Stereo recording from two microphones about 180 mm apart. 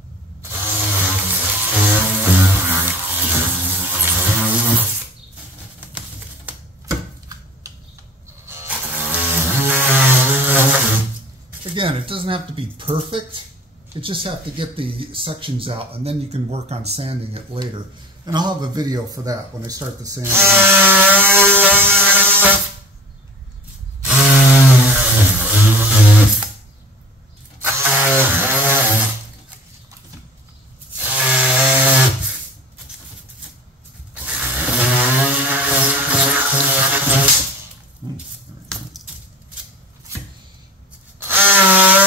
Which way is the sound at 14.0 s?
30° right (ahead or behind).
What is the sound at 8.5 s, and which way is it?
Music, 10° right (ahead or behind).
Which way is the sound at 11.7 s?
30° right (ahead or behind).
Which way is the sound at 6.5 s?
10° right (ahead or behind).